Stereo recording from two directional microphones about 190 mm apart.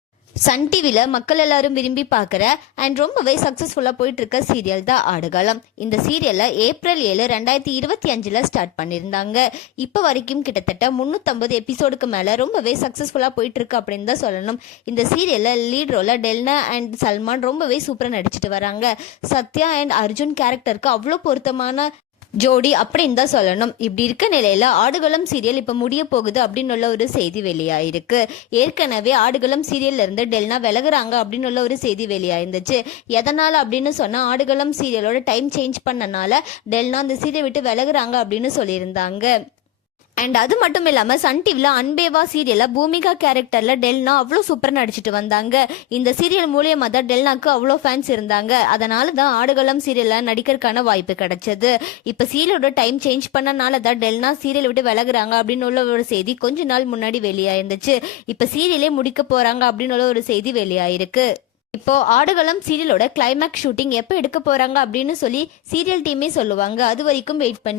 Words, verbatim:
Sun டிவியில் மக்கள் எல்லாரும் விரும்பி பார்க்குற அண்ட் ரொம்பவே சக்ஸஸ்ஃபுல்லாக போயிட்டு இருக்க சீரியல் தான் ஆடுகளம். இந்த சீரியலை ஏப்ரல் ஏழு ரெண்டாயிரத்தி இருபத்தி அஞ்சில் ஸ்டார்ட் பண்ணியிருந்தாங்க. இப்போ வரைக்கும் கிட்டத்தட்ட முந்நூற்றம்பது எபிசோடுக்கு மேலே ரொம்பவே சக்ஸஸ்ஃபுல்லாக போயிட்டு இருக்கு அப்படின்னு தான் சொல்லணும். இந்த சீரியலில் லீட் ரோலில் டெல்னா அண்ட் சல்மான் ரொம்பவே சூப்பராக நடிச்சிட்டு வராங்க. சத்யா அண்ட் அர்ஜுன் கேரக்டருக்கு அவ்வளோ பொருத்தமான ஜோடி அப்படின்னு தான் சொல்லணும். இப்படி இருக்க நிலையில ஆடுகளம் சீரியல் இப்ப முடிய போகுது அப்படின்னு உள்ள ஒரு செய்தி வெளியாயிருக்கு. ஏற்கனவே ஆடுகளம் சீரியல்ல இருந்து டெல்னா விலகுறாங்க அப்படின்னு உள்ள ஒரு செய்தி வெளியாயிருந்துச்சு. எதனால அப்படின்னு சொன்னா ஆடுகளம் சீரியலோட டைம் சேஞ்ச் பண்ணனால டெல்னா அந்த சீரியல் விட்டு விலகுறாங்க அப்படின்னு சொல்லியிருந்தாங்க. அண்ட் அது மட்டும் இல்லாம சன் டிவில அன்பேவா சீரியல்ல பூமிகா கேரக்டர்ல டெல்னா அவ்வளோ சூப்பரா நடிச்சிட்டு வந்தாங்க. இந்த சீரியல் மூலியமா தான் டெல்னாக்கு அவ்வளோ ஃபேன்ஸ் இருந்தாங்க. அதனால தான் ஆடுகளம் சீரியல்ல நடிக்கிறதுக்கான வாய்ப்பு கிடைச்சது. இப்ப சீரியலோட டைம் சேஞ்ச் பண்ணனால தான் டெல்னா சீரியல் விட்டு விலகுறாங்க அப்படின்னு உள்ள ஒரு செய்தி கொஞ்ச நாள் முன்னாடி வெளியாயிருந்துச்சு. இப்ப சீரியலே முடிக்க போறாங்க அப்படின்னு உள்ள ஒரு செய்தி வெளியாயிருக்கு. இப்போ ஆடுகளம் சீரியலோட கிளைமேக்ஸ் ஷூட்டிங் எப்போ எடுக்க போறாங்க அப்படின்னு சொல்லி சீரியல் டீமே சொல்லுவாங்க. அது வரைக்கும் வெயிட் பண்ணி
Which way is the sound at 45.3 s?
50° left (ahead or behind).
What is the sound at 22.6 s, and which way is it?
A woman's voice, 40° left (ahead or behind).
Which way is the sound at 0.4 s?
40° left (ahead or behind).